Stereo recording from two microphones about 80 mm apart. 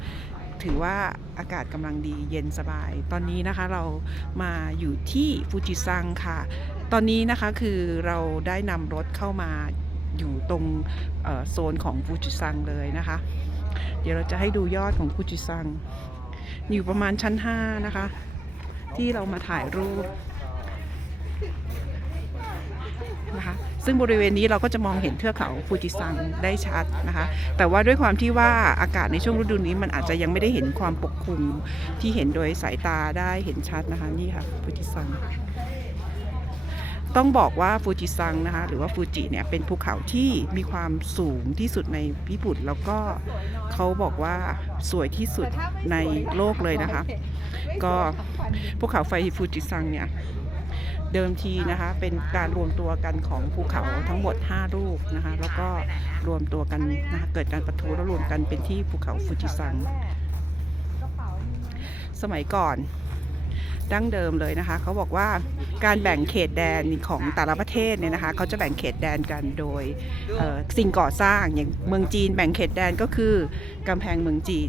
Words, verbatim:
ถือว่าอากาศกำลังดีเย็นสบายตอนนี้นะคะเรามาอยู่ที่ฟูจิซังค่ะตอนนี้นะคะคือเราได้นำรถเข้ามาอยู่ตรงโซนของฟูจิซังเลยนะคะเดี๋ยวเราจะให้ดูยอดของฟูจิซังอยู่ประมาณชั้นห้านะคะที่เรามาถ่ายรูปนะคะซึ่งบริเวณนี้เราก็จะมองเห็นเทือกเขาฟูจิซังได้ชัดนะคะแต่ว่าด้วยความที่ว่าอากาศในช่วงฤดูนี้มันอาจจะยังไม่ได้เห็นความปกคลุมที่เห็นโดยสายตาได้เห็นชัดนะคะนี่ค่ะฟูจิซังต้องบอกว่าฟูจิซังนะคะหรือว่าฟูจิเนี่ยเป็นภูเขาที่มีความสูงที่สุดในญี่ปุ่นแล้วก็เขาบอกว่าสวยที่สุดในโลกเลยนะคะก็ภูเขาไฟฟูจิซังเนี่ยเดิมทีนะคะเป็นการรวมตัวกันของภูเขาทั้งหมดห้าลูกนะคะแล้วก็รวมตัวกันนะคะเกิดการปะทุแล้วรวมกันเป็นที่ภูเขาฟูจิซังสมัยก่อนดั้งเดิมเลยนะคะเขาบอกว่าการแบ่งเขตแดนของแต่ละประเทศเนี่ยนะคะเขาจะแบ่งเขตแดนกันโดยสิ่งก่อสร้างอย่างเมืองจีนแบ่งเขตแดนก็คือกำแพงเมืองจีน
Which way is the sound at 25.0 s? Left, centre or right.
Left.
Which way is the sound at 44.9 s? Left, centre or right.
Right.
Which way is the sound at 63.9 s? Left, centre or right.
Centre.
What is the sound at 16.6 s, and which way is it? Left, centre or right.
A woman's voice, centre.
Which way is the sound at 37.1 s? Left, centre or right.
Centre.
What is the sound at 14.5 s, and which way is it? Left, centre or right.
Speech, left.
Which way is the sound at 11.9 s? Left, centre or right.
Left.